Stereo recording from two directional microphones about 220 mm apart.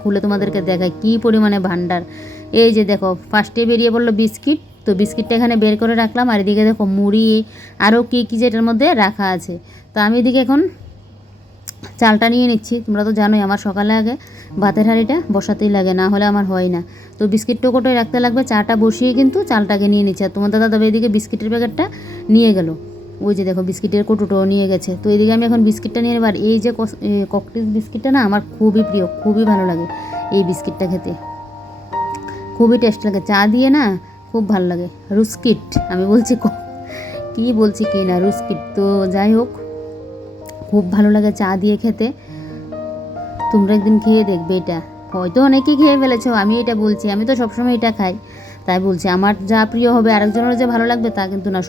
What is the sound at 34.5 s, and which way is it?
Speech, 15° left (ahead or behind).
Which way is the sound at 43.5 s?
15° left (ahead or behind).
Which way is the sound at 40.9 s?
20° left (ahead or behind).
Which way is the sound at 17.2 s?
15° left (ahead or behind).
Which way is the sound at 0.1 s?
15° left (ahead or behind).